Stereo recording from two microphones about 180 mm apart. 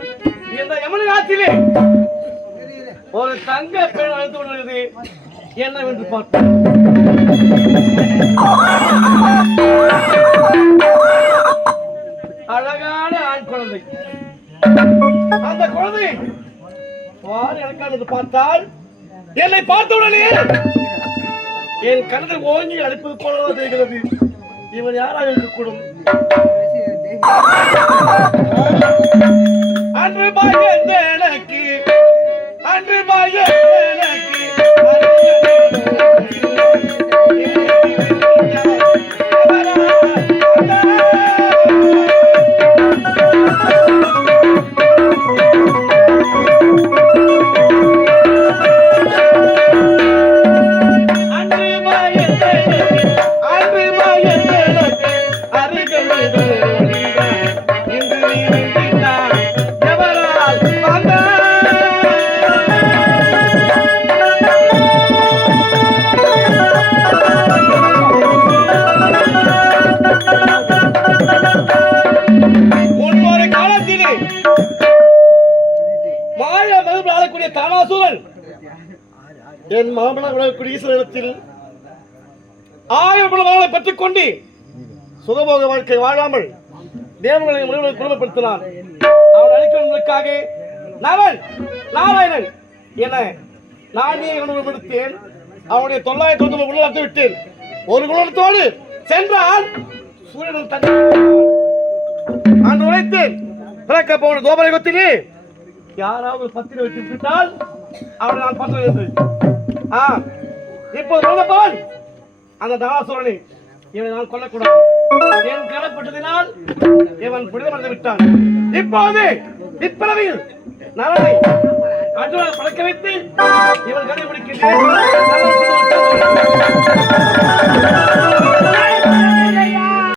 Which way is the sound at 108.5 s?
5° left (ahead or behind).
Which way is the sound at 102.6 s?
15° left (ahead or behind).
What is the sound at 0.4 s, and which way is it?
Speech, 10° left (ahead or behind).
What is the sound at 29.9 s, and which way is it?
Music, 30° left (ahead or behind).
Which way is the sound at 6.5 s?
5° right (ahead or behind).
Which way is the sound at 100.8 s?
Centre (ahead or behind).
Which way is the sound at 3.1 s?
5° left (ahead or behind).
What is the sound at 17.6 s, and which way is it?
Speech, 30° left (ahead or behind).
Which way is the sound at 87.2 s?
15° left (ahead or behind).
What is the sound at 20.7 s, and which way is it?
Music, 15° left (ahead or behind).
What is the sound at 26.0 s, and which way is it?
Tabla, 5° left (ahead or behind).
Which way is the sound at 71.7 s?
5° left (ahead or behind).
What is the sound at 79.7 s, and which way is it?
A man's voice, 30° left (ahead or behind).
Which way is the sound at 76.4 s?
30° left (ahead or behind).